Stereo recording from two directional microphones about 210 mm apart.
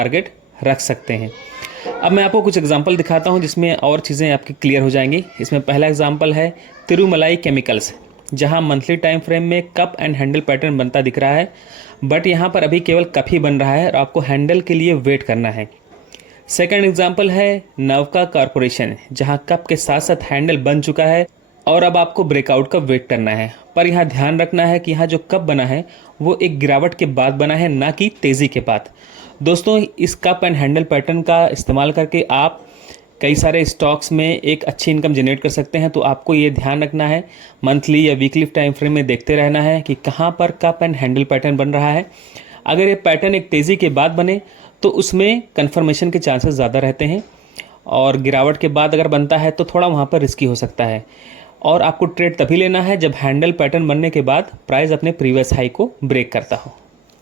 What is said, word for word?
Target रख सकते हैं। अब मैं आपको कुछ एग्जांपल दिखाता हूं जिसमें और चीज़ें आपकी क्लियर हो जाएंगी। इसमें पहला एग्जांपल है तिरुमलाई केमिकल्स, जहां मंथली टाइम फ्रेम में कप एंड हैंडल पैटर्न बनता दिख रहा है, बट यहां पर अभी केवल कप ही बन रहा है और आपको हैंडल के लिए वेट करना है। सेकंड एग्जांपल है नवका कॉर्पोरेशन, जहां कप के साथ साथ हैंडल बन चुका है और अब आपको ब्रेकआउट का वेट करना है। पर यहाँ ध्यान रखना है कि यहाँ जो कप बना है वो एक गिरावट के बाद बना है, ना कि तेज़ी के बाद। दोस्तों, इस कप एंड हैंडल पैटर्न का इस्तेमाल करके आप कई सारे स्टॉक्स में एक अच्छी इनकम जनरेट कर सकते हैं। तो आपको ये ध्यान रखना है, मंथली या वीकली टाइम फ्रेम में देखते रहना है कि कहाँ पर कप एंड हैंडल पैटर्न बन रहा है। अगर ये पैटर्न एक तेज़ी के बाद बने तो उसमें कन्फर्मेशन के चांसेस ज़्यादा रहते हैं, और गिरावट के बाद अगर बनता है तो थोड़ा वहाँ पर रिस्की हो सकता है। और आपको ट्रेड तभी लेना है जब हैंडल पैटर्न बनने के बाद प्राइस अपने प्रीवियस हाई को ब्रेक करता हो।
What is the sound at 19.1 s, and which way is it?
Speech, 40° right (ahead or behind).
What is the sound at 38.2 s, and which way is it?
Speech, 35° right (ahead or behind).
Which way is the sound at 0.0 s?
40° right (ahead or behind).